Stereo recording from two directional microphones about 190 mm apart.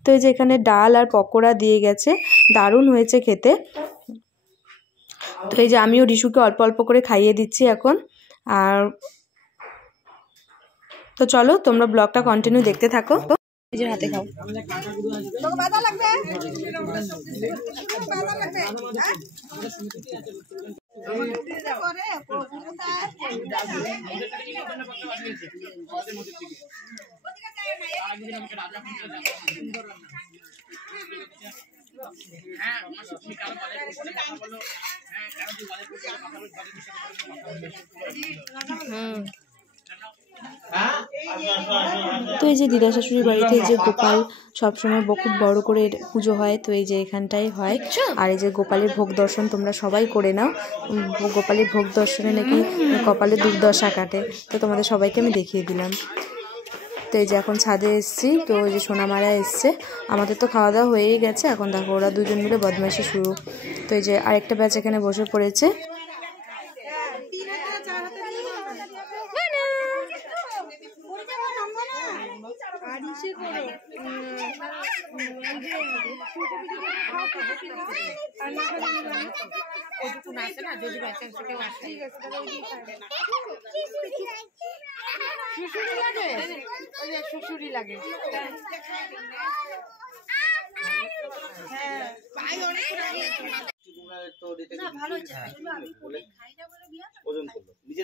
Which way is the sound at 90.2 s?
10° left (ahead or behind).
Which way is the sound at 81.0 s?
35° right (ahead or behind).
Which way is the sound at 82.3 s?
25° right (ahead or behind).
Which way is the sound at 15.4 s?
15° right (ahead or behind).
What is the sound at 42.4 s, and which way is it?
Speech, 25° left (ahead or behind).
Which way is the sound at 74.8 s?
45° right (ahead or behind).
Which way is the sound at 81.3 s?
55° right (ahead or behind).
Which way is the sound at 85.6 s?
40° left (ahead or behind).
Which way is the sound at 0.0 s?
10° left (ahead or behind).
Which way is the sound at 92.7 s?
45° right (ahead or behind).